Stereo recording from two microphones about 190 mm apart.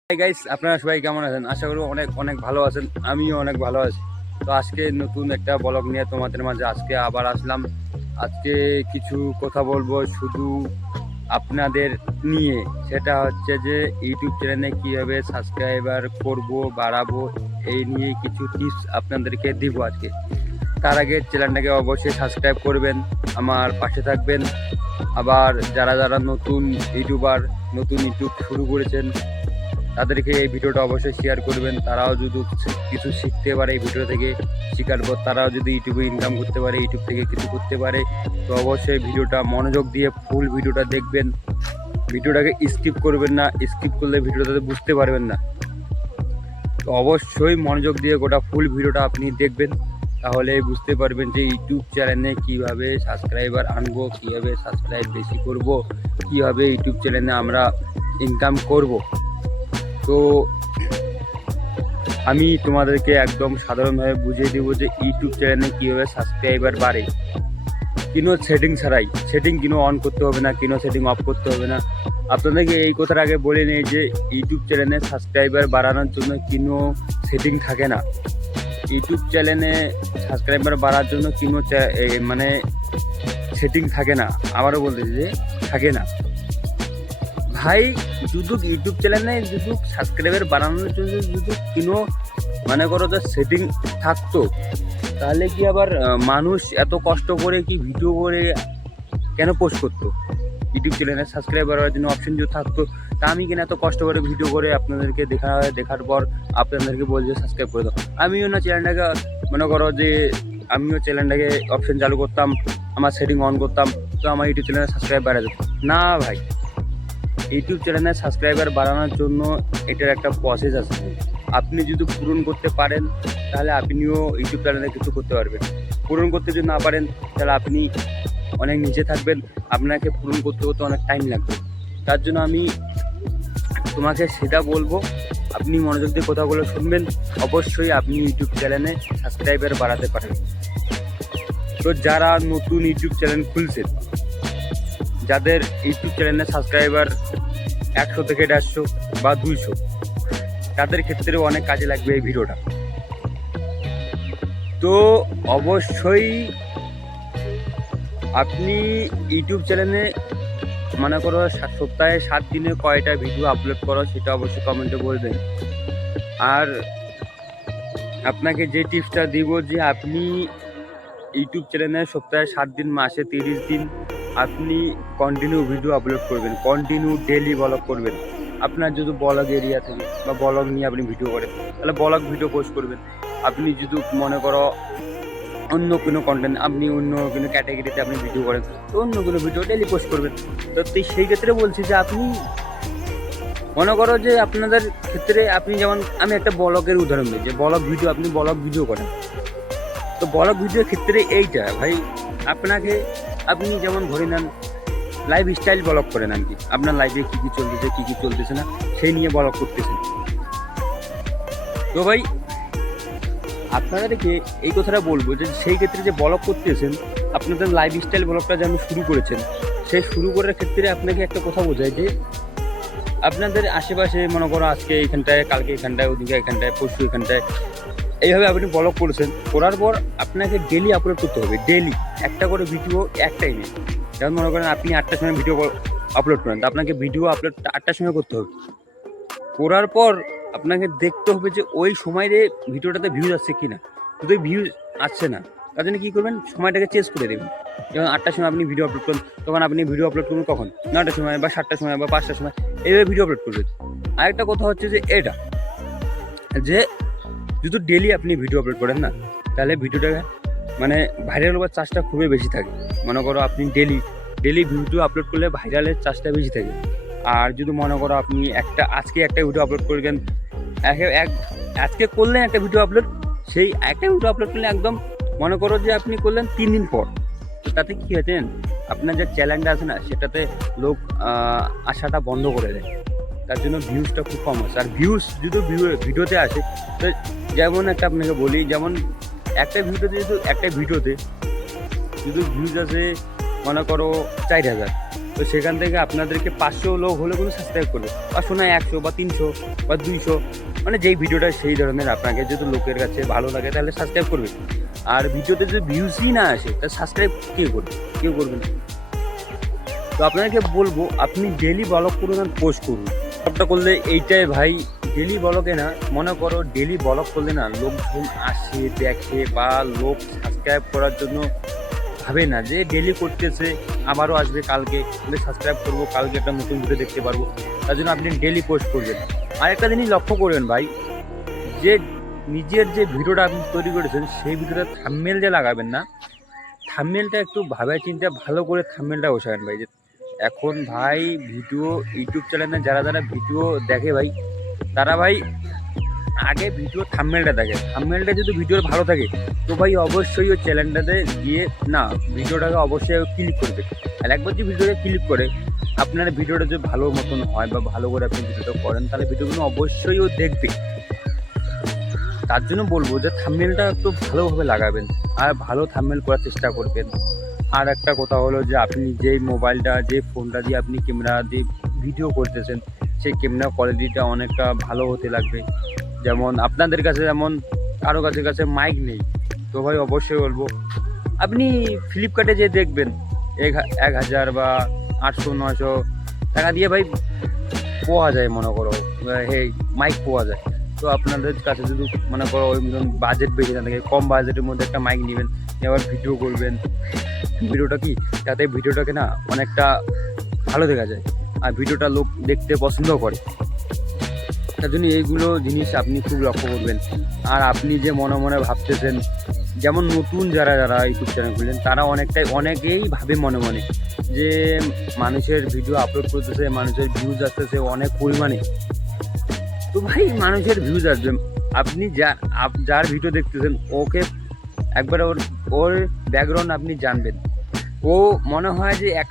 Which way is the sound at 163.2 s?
Centre (ahead or behind).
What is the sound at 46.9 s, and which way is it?
Speech, 10° right (ahead or behind).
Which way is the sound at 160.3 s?
Centre (ahead or behind).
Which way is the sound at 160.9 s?
15° right (ahead or behind).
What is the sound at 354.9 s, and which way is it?
Speech, 10° right (ahead or behind).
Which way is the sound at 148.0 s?
5° right (ahead or behind).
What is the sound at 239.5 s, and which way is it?
A man's voice, 10° right (ahead or behind).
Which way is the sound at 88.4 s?
20° right (ahead or behind).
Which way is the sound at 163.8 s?
10° right (ahead or behind).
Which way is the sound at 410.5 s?
15° right (ahead or behind).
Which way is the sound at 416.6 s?
20° right (ahead or behind).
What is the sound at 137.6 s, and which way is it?
Speech, 15° right (ahead or behind).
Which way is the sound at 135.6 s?
15° right (ahead or behind).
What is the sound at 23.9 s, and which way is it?
Speech, 10° right (ahead or behind).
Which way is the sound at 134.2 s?
10° right (ahead or behind).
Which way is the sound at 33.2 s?
15° right (ahead or behind).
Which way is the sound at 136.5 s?
Centre (ahead or behind).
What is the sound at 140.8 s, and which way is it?
Music, centre (ahead or behind).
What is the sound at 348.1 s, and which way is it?
Speech, 10° right (ahead or behind).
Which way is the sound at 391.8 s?
Centre (ahead or behind).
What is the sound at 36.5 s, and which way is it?
Speech, 15° right (ahead or behind).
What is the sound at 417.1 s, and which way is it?
Speech, centre (ahead or behind).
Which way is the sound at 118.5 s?
Centre (ahead or behind).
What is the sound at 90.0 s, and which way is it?
Speech, 15° right (ahead or behind).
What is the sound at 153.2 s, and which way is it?
Music, centre (ahead or behind).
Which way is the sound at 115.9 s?
15° right (ahead or behind).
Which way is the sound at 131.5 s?
Centre (ahead or behind).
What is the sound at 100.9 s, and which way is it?
Speech, 15° right (ahead or behind).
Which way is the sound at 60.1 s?
15° right (ahead or behind).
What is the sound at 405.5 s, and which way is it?
Speech, 20° right (ahead or behind).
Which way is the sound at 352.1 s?
Centre (ahead or behind).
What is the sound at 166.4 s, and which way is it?
Speech, 15° right (ahead or behind).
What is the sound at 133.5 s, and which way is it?
Music, 5° right (ahead or behind).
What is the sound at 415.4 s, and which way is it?
Speech, 15° right (ahead or behind).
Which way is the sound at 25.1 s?
15° right (ahead or behind).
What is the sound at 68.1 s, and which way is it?
Speech, 15° right (ahead or behind).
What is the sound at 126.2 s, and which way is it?
Speech, 15° right (ahead or behind).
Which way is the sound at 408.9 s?
Centre (ahead or behind).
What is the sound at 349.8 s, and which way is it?
Speech, 15° right (ahead or behind).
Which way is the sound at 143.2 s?
10° right (ahead or behind).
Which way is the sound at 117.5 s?
15° right (ahead or behind).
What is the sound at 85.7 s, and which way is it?
Speech, 15° right (ahead or behind).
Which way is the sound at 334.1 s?
Centre (ahead or behind).